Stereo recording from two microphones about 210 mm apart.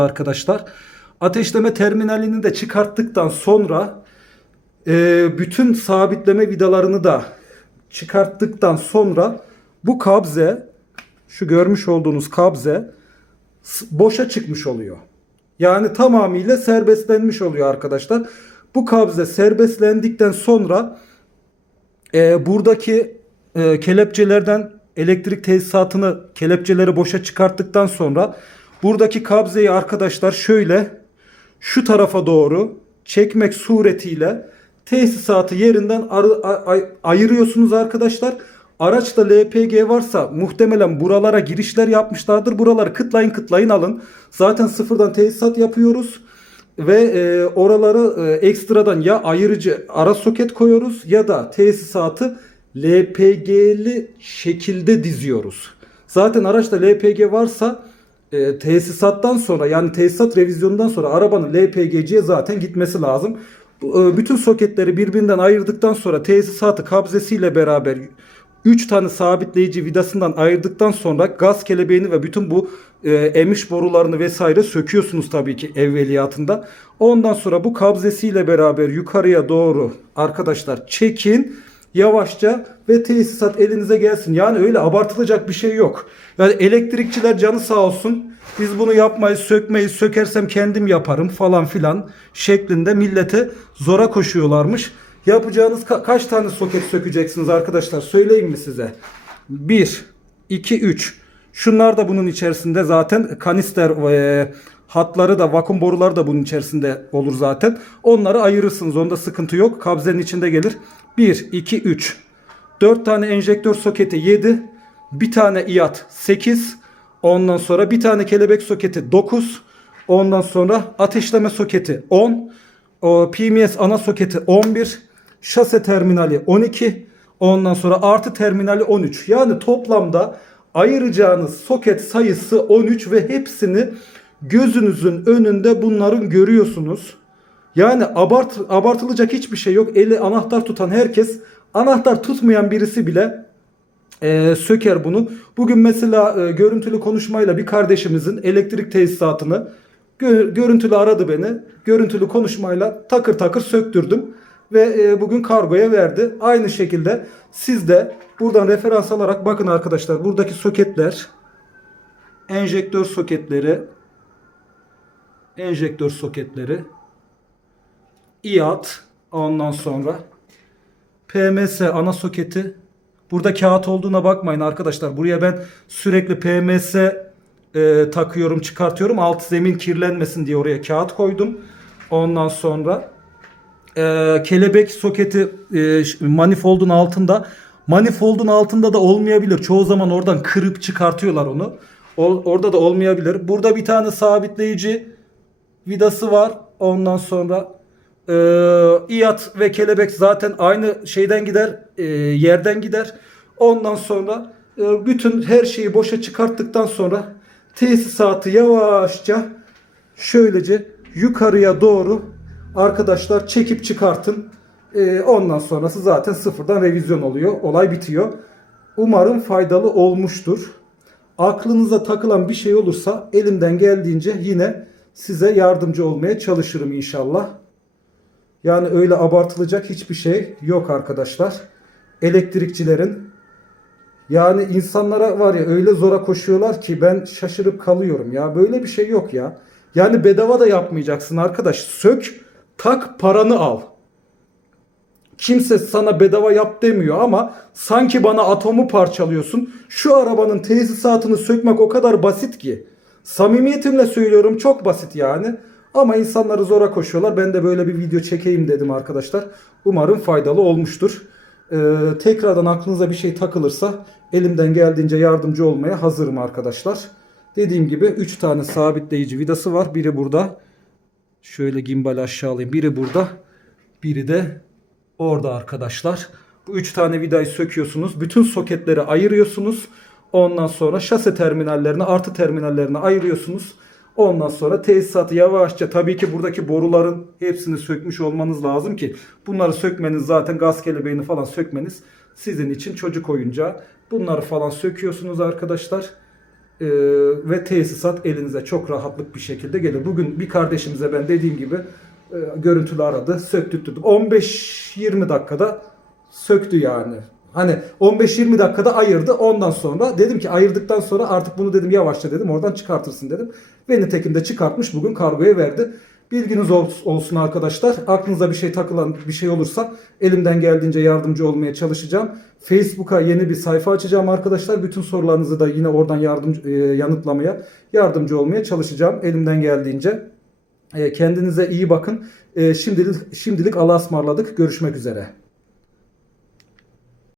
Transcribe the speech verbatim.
arkadaşlar. Ateşleme terminalini de çıkarttıktan sonra e, bütün sabitleme vidalarını da çıkarttıktan sonra bu kabze, şu görmüş olduğunuz kabze boşa çıkmış oluyor. Yani tamamıyla serbestlenmiş oluyor arkadaşlar. Bu kabze serbestlendikten sonra e, buradaki e, kelepçelerden elektrik tesisatını, kelepçeleri boşa çıkarttıktan sonra buradaki kabzeyi arkadaşlar şöyle şu tarafa doğru çekmek suretiyle tesisatı yerinden ayırıyorsunuz arkadaşlar. Araçta L P G varsa muhtemelen buralara girişler yapmışlardır. Buraları kıtlayın kıtlayın alın. Zaten sıfırdan tesisat yapıyoruz. Ve e, oraları e, ekstradan ya ayırıcı ara soket koyuyoruz ya da tesisatı L P G'li şekilde diziyoruz. Zaten araçta L P G varsa e, tesisattan sonra, yani tesisat revizyonundan sonra arabanın L P G'ciye zaten gitmesi lazım. E, bütün soketleri birbirinden ayırdıktan sonra tesisatı kabzesiyle beraber üç tane sabitleyici vidasından ayırdıktan sonra gaz kelebeğini ve bütün bu e, emiş borularını vesaire söküyorsunuz tabii ki evveliyatında. Ondan sonra bu kabzesiyle beraber yukarıya doğru arkadaşlar çekin yavaşça ve tesisat elinize gelsin. Yani öyle abartılacak bir şey yok. Yani elektrikçiler canı sağ olsun, biz bunu yapmayı, sökmeyi, sökersem kendim yaparım falan filan şeklinde millete zora koşuyorlarmış. Yapacağınız ka- kaç tane soket sökeceksiniz arkadaşlar? Söyleyeyim mi size? bir, iki, üç. Şunlar da bunun içerisinde zaten. Kanister e, hatları da, vakum boruları da bunun içerisinde olur zaten. Onları ayırırsınız. Onda sıkıntı yok. Kabzenin içinde gelir. bir, iki, üç. dört tane enjektör soketi yedi. Bir tane iyat sekiz. Ondan sonra bir tane kelebek soketi dokuz. Ondan sonra ateşleme soketi on. O P M S ana soketi on bir. Şase terminali on iki. Ondan sonra artı terminali on üç. Yani toplamda ayıracağınız soket sayısı on üç ve hepsini gözünüzün önünde bunların görüyorsunuz. Yani abart, abartılacak hiçbir şey yok. Eli anahtar tutan herkes, anahtar tutmayan birisi bile e, söker bunu. Bugün mesela e, görüntülü konuşmayla bir kardeşimizin elektrik tesisatını gö görüntülü aradı beni. Görüntülü konuşmayla takır takır söktürdüm. Ve e, bugün kargoya verdi. Aynı şekilde siz de buradan referans alarak bakın arkadaşlar. Buradaki soketler, enjektör soketleri, enjektör soketleri, iyat, ondan sonra P M S ana soketi. Burada kağıt olduğuna bakmayın arkadaşlar. Buraya ben sürekli P M S e, takıyorum, çıkartıyorum. Alt zemin kirlenmesin diye oraya kağıt koydum. Ondan sonra e, kelebek soketi e, manifoldun altında. Manifoldun altında da olmayabilir. Çoğu zaman oradan kırıp çıkartıyorlar onu. O, orada da olmayabilir. Burada bir tane sabitleyici vidası var. Ondan sonra e, iyat ve kelebek zaten aynı şeyden gider. E, yerden gider. Ondan sonra e, bütün her şeyi boşa çıkarttıktan sonra tesisatı yavaşça şöylece yukarıya doğru arkadaşlar çekip çıkartın. E, ondan sonrası zaten sıfırdan revizyon oluyor. Olay bitiyor. Umarım faydalı olmuştur. Aklınıza takılan bir şey olursa elimden geldiğince yine size yardımcı olmaya çalışırım inşallah. Yani öyle abartılacak hiçbir şey yok arkadaşlar. Elektrikçilerin yani insanlara var ya öyle zora koşuyorlar ki ben şaşırıp kalıyorum ya. Böyle bir şey yok ya. Yani bedava da yapmayacaksın arkadaş. Sök, tak, paranı al. Kimse sana bedava yap demiyor ama sanki bana atomu parçalıyorsun. Şu arabanın tesisatını sökmek o kadar basit ki. Samimiyetimle söylüyorum, çok basit yani. Ama insanları zora koşuyorlar. Ben de böyle bir video çekeyim dedim arkadaşlar. Umarım faydalı olmuştur. Ee, tekrardan aklınıza bir şey takılırsa elimden geldiğince yardımcı olmaya hazırım arkadaşlar. Dediğim gibi üç tane sabitleyici vidası var. Biri burada. Şöyle gimbal aşağı alayım. Biri burada. Biri de orada arkadaşlar. Bu üç tane vidayı söküyorsunuz. Bütün soketleri ayırıyorsunuz. Ondan sonra şase terminallerini, artı terminallerini ayırıyorsunuz. Ondan sonra tesisatı yavaşça, tabii ki buradaki boruların hepsini sökmüş olmanız lazım ki bunları sökmeniz, zaten gaz kelebeğini falan sökmeniz sizin için çocuk oyuncağı. Bunları falan söküyorsunuz arkadaşlar. Ee, ve tesisat elinize çok rahatlık bir şekilde gelir. Bugün bir kardeşimize ben dediğim gibi e, görüntülü aradı. Söktürttürdüm. on beş yirmi dakikada söktü yani. Hani on beş yirmi dakikada ayırdı. Ondan sonra dedim ki ayırdıktan sonra artık bunu dedim yavaşça dedim oradan çıkartırsın dedim. Ve nitekim de çıkartmış, bugün kargoya verdi. Bilginiz olsun arkadaşlar. Aklınıza bir şey takılan bir şey olursa elimden geldiğince yardımcı olmaya çalışacağım. Facebook'a yeni bir sayfa açacağım arkadaşlar. Bütün sorularınızı da yine oradan yardım, e, yanıtlamaya, yardımcı olmaya çalışacağım elimden geldiğince. E, kendinize iyi bakın. E, şimdilik, şimdilik Allah'a ısmarladık. Görüşmek üzere.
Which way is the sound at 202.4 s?
5° right (ahead or behind).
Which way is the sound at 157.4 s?
10° left (ahead or behind).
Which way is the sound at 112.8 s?
5° left (ahead or behind).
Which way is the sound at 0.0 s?
5° right (ahead or behind).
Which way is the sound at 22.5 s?
15° left (ahead or behind).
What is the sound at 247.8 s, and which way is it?
Speech, 10° left (ahead or behind).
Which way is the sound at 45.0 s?
20° left (ahead or behind).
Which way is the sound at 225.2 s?
15° left (ahead or behind).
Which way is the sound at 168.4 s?
Centre (ahead or behind).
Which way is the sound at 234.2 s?
15° left (ahead or behind).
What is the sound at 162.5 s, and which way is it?
A man's voice, 5° left (ahead or behind).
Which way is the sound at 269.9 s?
15° left (ahead or behind).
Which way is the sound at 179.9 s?
Centre (ahead or behind).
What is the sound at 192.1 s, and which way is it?
Speech, 10° left (ahead or behind).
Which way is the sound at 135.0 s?
Centre (ahead or behind).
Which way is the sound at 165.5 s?
Centre (ahead or behind).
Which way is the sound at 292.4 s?
5° left (ahead or behind).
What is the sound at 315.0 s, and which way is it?
A man's voice, 20° left (ahead or behind).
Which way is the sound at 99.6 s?
10° left (ahead or behind).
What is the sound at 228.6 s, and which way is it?
A man's voice, 20° left (ahead or behind).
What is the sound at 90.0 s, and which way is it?
A man's voice, 5° left (ahead or behind).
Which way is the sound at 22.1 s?
10° left (ahead or behind).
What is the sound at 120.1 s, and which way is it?
A man's voice, 15° left (ahead or behind).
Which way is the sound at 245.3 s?
10° left (ahead or behind).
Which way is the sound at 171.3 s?
5° left (ahead or behind).